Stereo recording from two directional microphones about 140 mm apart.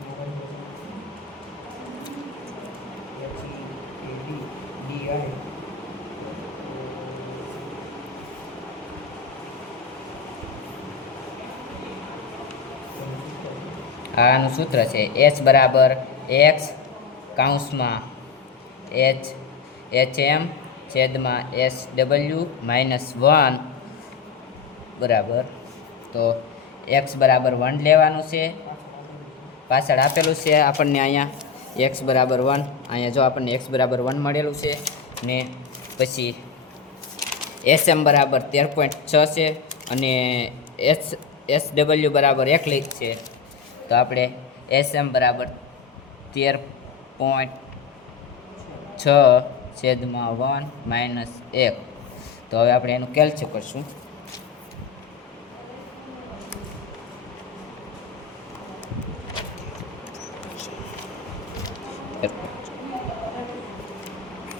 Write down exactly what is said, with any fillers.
याची A B D आहे, આનું સૂત્ર છે એચ બરાબર એક્સ કાઉન્સમાં એચ એચ એમ છેદમાં એસ ડબલ્યુ માઇનસ વન બરાબર. તો એક્સ બરાબર વન લેવાનું છે, પાછળ આપેલું છે આપણને અહીંયા એક્સ બરાબર વન, અહીંયા જો આપણને એક્સ બરાબર વન મળેલું છે ને પછી એસ એમ બરાબર તેર પોઈન્ટ છ છે અને એસ એસ ડબલ્યુ બરાબર એક લીક છે. તો આપણે એસ એમ બરાબર તેર પોઈન્ટ છ છેદમાં વન માઇનસ એક. તો હવે આપણે એનું કેલ્ક્યુલેટ કરશું.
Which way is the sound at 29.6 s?
90° left.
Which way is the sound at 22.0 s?
90° left.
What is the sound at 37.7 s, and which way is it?
Speech, 55° left (ahead or behind).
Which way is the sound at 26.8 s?
90° left.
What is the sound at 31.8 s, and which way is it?
Speech, 40° left (ahead or behind).